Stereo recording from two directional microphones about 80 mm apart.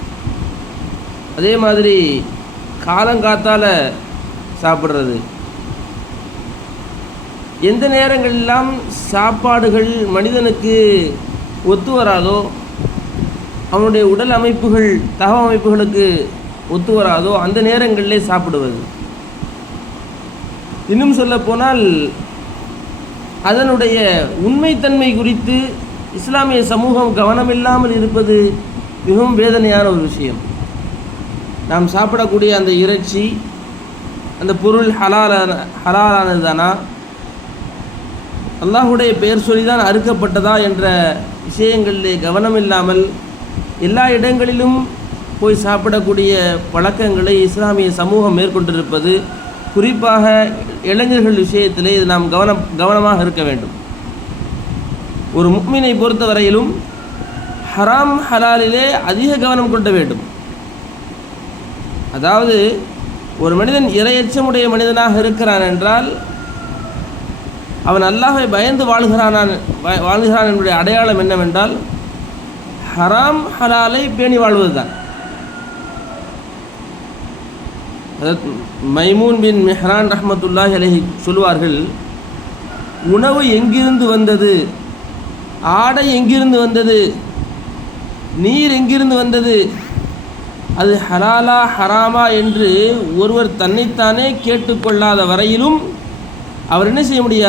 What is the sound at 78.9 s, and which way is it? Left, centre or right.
Speech, left.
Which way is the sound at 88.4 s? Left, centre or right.
Left.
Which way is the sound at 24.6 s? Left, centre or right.
Centre.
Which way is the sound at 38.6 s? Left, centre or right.
Left.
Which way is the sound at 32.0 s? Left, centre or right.
Left.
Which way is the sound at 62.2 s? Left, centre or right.
Left.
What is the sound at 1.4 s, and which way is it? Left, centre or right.
Speech, left.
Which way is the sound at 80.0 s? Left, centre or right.
Left.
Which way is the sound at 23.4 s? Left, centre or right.
Left.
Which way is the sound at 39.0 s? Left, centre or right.
Left.